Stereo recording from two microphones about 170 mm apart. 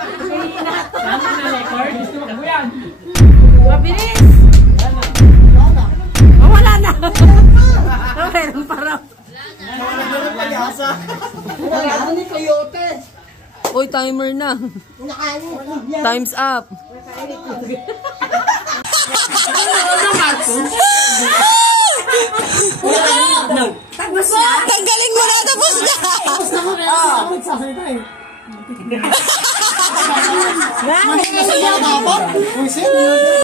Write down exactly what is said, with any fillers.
Tama na record. Gusto mo ka yan. Mabilis. Oh, wala na. Oh, meron pa raw. Wala na pag-asa. Wala na ni Coyote. Uy, timer na. Time's up. Tanggalin mo na, tapos na. Tapos na ko kaya magsasalita eh. Masaya dapat?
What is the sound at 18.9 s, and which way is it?
Snicker, 30° right (ahead or behind).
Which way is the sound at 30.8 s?
45° left (ahead or behind).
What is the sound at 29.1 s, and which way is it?
Speech, 25° right (ahead or behind).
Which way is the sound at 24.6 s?
35° right (ahead or behind).